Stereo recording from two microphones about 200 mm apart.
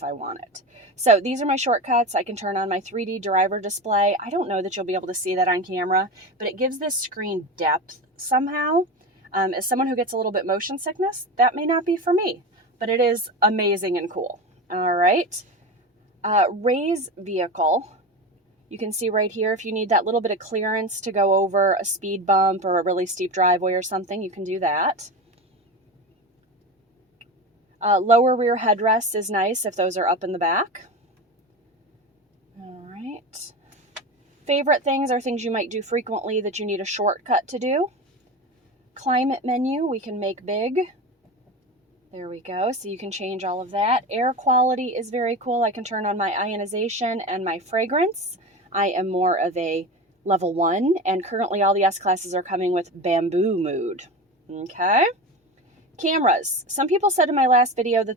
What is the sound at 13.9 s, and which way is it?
Speech, 40° right (ahead or behind).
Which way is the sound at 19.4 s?
35° right (ahead or behind).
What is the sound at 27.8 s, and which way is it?
Speech, 35° right (ahead or behind).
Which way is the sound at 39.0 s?
35° right (ahead or behind).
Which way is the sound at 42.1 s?
35° right (ahead or behind).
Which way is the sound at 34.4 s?
35° right (ahead or behind).